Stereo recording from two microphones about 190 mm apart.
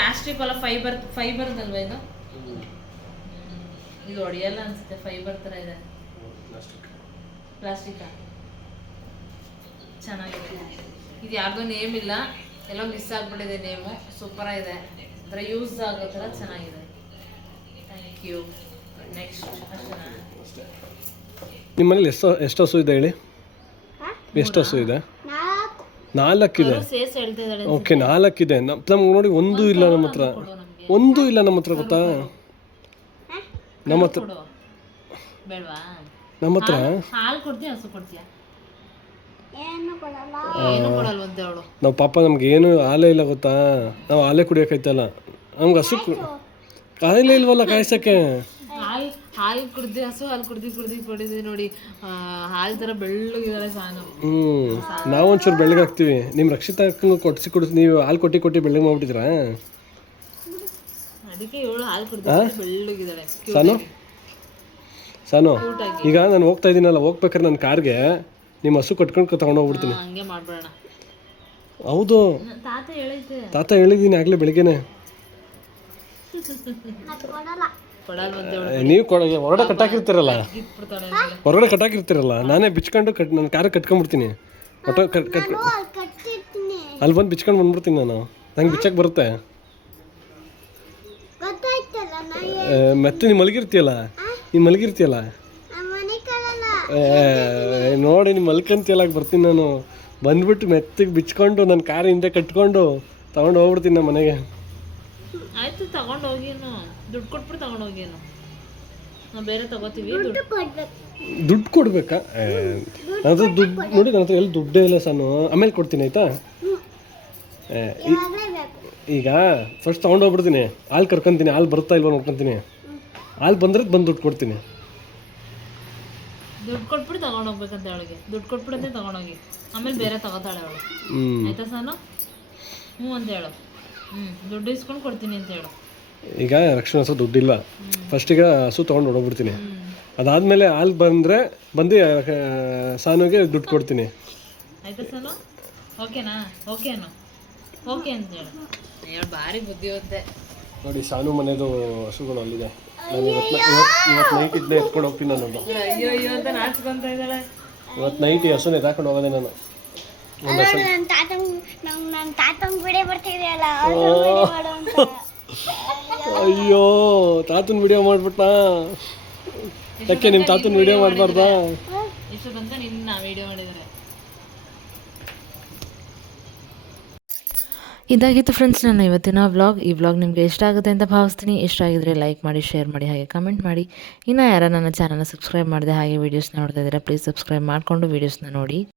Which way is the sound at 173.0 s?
35° left (ahead or behind).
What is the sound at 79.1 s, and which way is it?
Speech, 15° left (ahead or behind).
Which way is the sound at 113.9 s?
40° left (ahead or behind).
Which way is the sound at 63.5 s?
50° left (ahead or behind).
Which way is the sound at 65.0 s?
55° left (ahead or behind).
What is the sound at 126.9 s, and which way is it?
Speech, 35° left (ahead or behind).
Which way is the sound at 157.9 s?
20° right (ahead or behind).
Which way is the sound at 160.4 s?
45° left (ahead or behind).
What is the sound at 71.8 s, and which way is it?
Speech, 40° left (ahead or behind).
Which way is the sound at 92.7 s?
60° left (ahead or behind).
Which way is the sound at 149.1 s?
60° left (ahead or behind).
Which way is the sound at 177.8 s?
65° right (ahead or behind).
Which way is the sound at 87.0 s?
55° left (ahead or behind).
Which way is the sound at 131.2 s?
60° left (ahead or behind).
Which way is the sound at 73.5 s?
50° left (ahead or behind).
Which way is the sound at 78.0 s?
35° left (ahead or behind).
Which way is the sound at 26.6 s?
40° left (ahead or behind).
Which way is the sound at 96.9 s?
60° left (ahead or behind).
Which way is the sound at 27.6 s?
60° left (ahead or behind).